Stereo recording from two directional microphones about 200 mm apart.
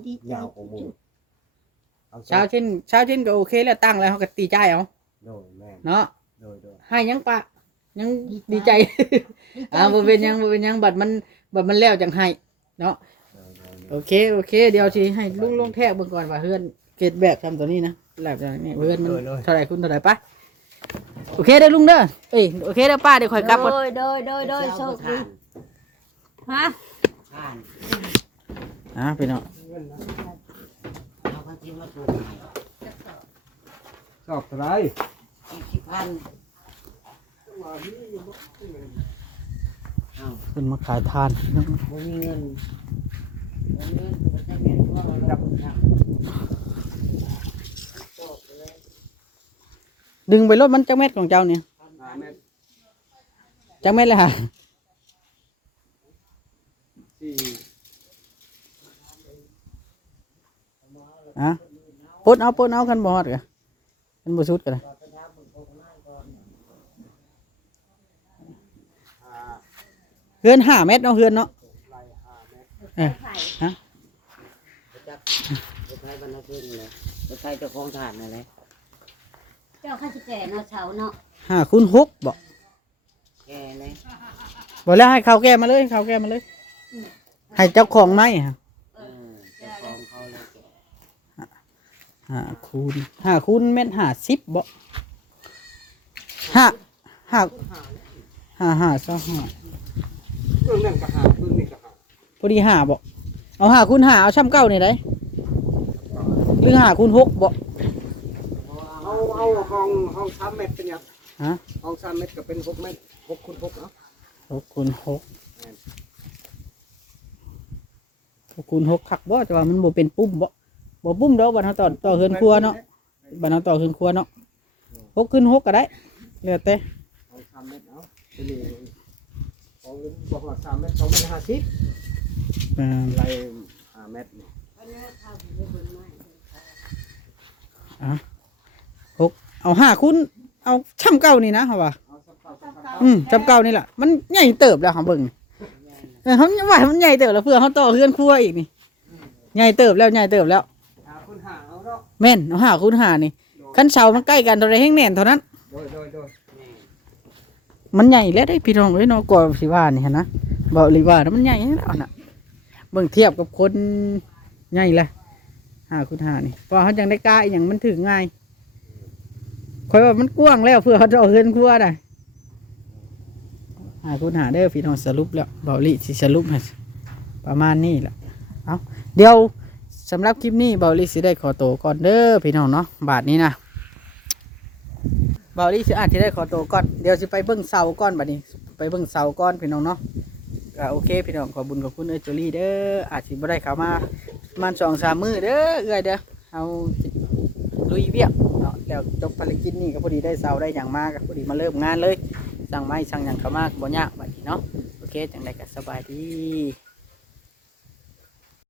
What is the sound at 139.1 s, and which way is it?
Speech, 35° left (ahead or behind).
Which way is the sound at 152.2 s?
25° left (ahead or behind).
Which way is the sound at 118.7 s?
35° left (ahead or behind).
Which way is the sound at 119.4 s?
50° left (ahead or behind).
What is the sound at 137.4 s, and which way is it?
Dog, 25° right (ahead or behind).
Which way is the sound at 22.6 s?
5° right (ahead or behind).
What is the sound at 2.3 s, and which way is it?
Speech, 55° right (ahead or behind).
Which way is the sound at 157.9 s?
20° left (ahead or behind).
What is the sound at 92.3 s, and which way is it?
Speech, 20° left (ahead or behind).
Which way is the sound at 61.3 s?
20° left (ahead or behind).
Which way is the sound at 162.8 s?
10° left (ahead or behind).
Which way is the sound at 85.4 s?
30° left (ahead or behind).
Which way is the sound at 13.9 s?
35° right (ahead or behind).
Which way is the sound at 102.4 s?
30° left (ahead or behind).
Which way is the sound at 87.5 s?
15° left (ahead or behind).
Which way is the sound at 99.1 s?
45° left (ahead or behind).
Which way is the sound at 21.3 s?
55° right (ahead or behind).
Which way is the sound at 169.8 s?
50° left (ahead or behind).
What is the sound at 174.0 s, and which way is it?
Speech, 40° left (ahead or behind).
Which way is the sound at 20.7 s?
55° right (ahead or behind).